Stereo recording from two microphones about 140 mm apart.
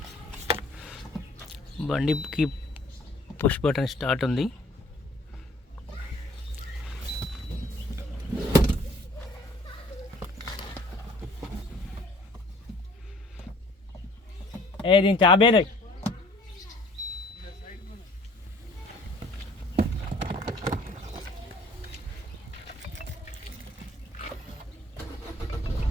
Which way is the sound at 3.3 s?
10° left (ahead or behind).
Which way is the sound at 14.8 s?
35° left (ahead or behind).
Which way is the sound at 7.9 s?
25° right (ahead or behind).